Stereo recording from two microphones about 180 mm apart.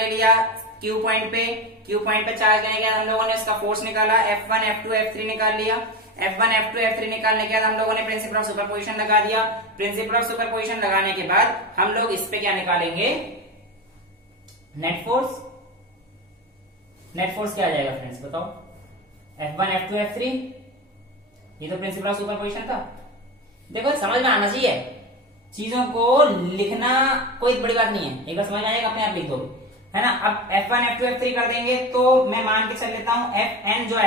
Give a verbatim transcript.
लिया Q point पे, Q point पे चार्ज लेने के बाद हम लोगों ने इसका फोर्स निकाला, F one F two F three निकाल लिया। F one F two F three निकालने के बाद हम लोगों ने प्रिंसिपल ऑफ सुपरपोजिशन लगा दिया। प्रिंसिपल ऑफ सुपरपोजिशन लगाने के बाद हम लोग इस पे क्या निकालेंगे, नेट फोर्स। नेट फोर्स क्या आ जाएगा फ्रेंड्स बताओ, F one F two F three, ये तो प्रिंसिपल ऑफ सुपरपोजिशन था। देखो समझ में आना चाहिए, चीजों को लिखना कोई बड़ी बात नहीं है, एक बार समझ में आएगा अपने आप लिख दो, है ना। अब F one F two F three कर देंगे तो मैं मान के चल लेता हूं एफ एन जो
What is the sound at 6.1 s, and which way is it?
A woman's voice, 60° right (ahead or behind).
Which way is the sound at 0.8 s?
60° right (ahead or behind).